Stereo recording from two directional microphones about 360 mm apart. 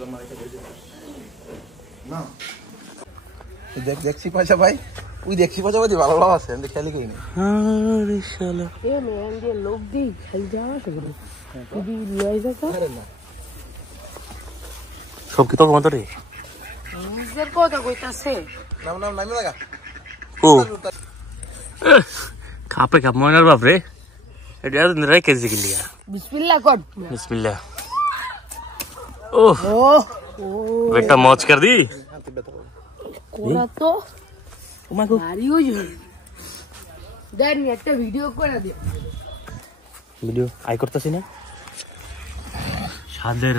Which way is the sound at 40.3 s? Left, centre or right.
Centre.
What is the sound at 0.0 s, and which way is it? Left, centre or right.
Speech, centre.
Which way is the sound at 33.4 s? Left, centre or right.
Right.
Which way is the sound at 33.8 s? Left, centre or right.
Centre.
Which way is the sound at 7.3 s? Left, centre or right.
Centre.